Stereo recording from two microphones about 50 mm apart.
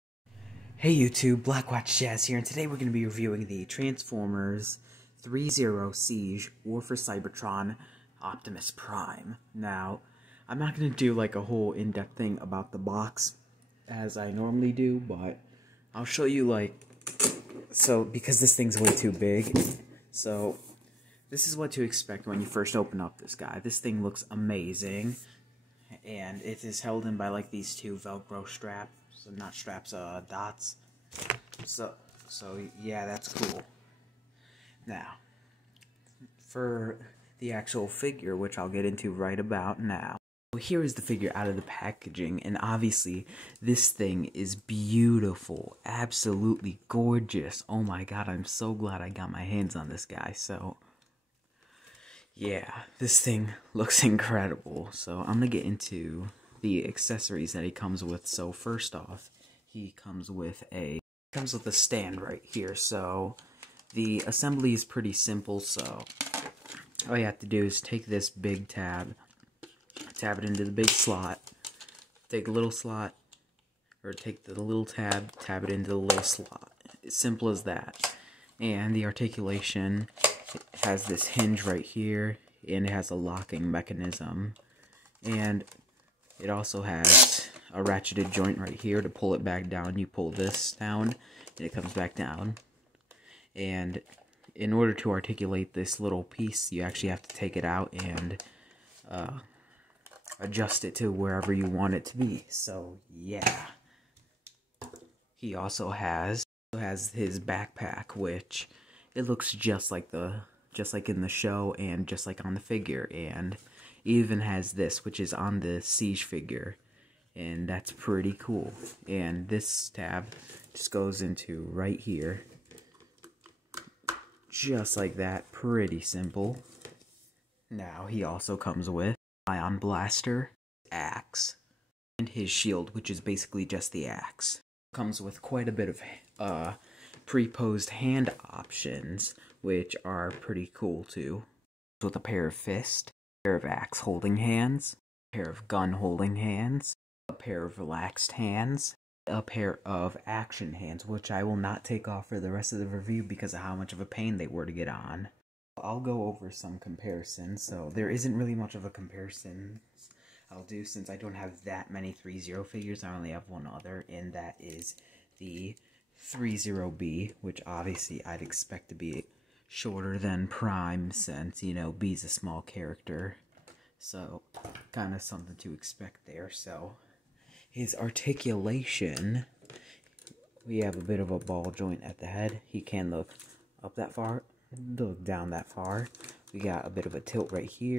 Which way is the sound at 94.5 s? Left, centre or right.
Centre.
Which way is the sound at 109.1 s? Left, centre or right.
Right.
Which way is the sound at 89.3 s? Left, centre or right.
Centre.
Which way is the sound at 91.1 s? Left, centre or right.
Centre.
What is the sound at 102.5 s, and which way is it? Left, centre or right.
Speech, right.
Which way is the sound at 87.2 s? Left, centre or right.
Centre.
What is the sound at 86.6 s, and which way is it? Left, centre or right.
Speech, centre.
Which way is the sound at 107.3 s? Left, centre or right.
Centre.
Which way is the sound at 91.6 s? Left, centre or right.
Centre.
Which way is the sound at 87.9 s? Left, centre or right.
Right.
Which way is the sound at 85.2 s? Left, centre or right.
Right.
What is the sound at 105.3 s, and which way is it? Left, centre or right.
Speech, centre.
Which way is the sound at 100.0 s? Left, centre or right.
Right.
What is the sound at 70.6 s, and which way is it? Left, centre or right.
Speech, centre.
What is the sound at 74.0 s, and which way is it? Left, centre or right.
Speech, centre.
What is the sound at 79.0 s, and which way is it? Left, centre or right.
Speech, centre.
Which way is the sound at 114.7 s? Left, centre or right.
Right.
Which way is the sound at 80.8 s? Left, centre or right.
Right.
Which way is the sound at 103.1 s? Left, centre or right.
Right.